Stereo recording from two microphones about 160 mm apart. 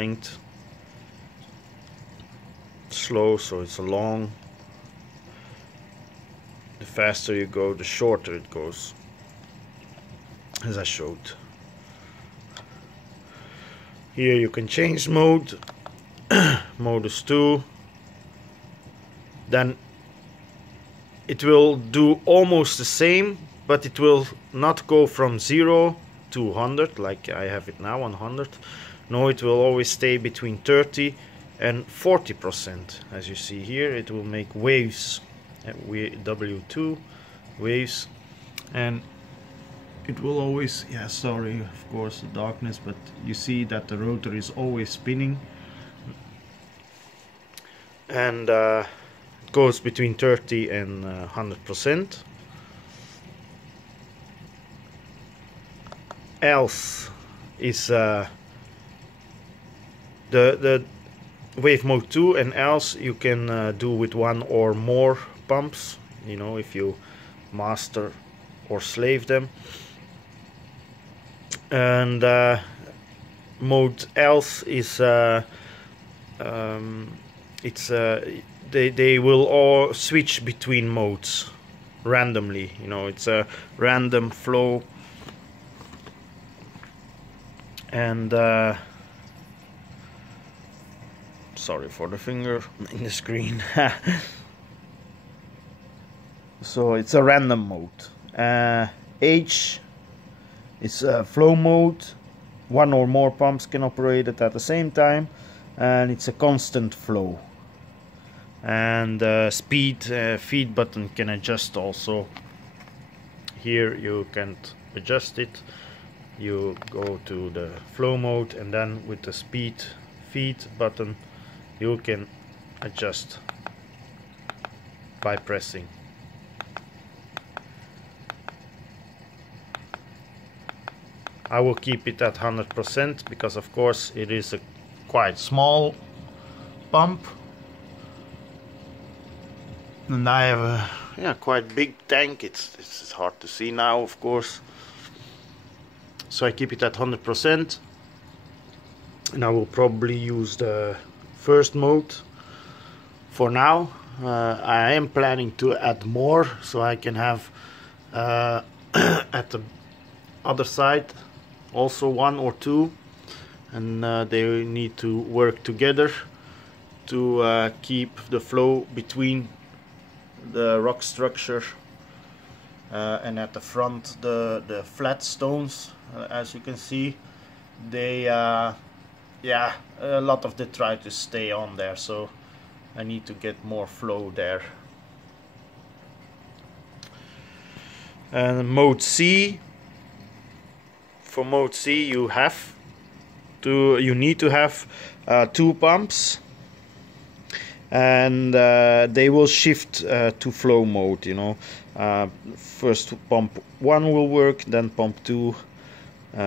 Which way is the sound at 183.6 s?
5° right (ahead or behind).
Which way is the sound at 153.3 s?
Centre (ahead or behind).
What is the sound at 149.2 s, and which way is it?
Speech, 15° left (ahead or behind).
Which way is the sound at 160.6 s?
5° left (ahead or behind).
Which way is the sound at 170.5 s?
15° right (ahead or behind).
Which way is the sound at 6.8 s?
5° left (ahead or behind).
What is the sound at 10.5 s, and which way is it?
Speech, 5° left (ahead or behind).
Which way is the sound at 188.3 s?
Centre (ahead or behind).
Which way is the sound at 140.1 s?
10° left (ahead or behind).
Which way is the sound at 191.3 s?
5° left (ahead or behind).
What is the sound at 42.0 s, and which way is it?
Speech, 5° right (ahead or behind).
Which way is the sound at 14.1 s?
5° left (ahead or behind).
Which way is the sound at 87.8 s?
5° left (ahead or behind).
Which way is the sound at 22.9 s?
Centre (ahead or behind).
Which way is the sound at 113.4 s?
10° left (ahead or behind).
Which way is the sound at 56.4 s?
Centre (ahead or behind).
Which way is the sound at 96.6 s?
20° left (ahead or behind).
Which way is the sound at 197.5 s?
15° left (ahead or behind).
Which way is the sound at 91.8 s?
5° left (ahead or behind).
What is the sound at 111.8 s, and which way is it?
Speech, 15° left (ahead or behind).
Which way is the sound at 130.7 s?
20° right (ahead or behind).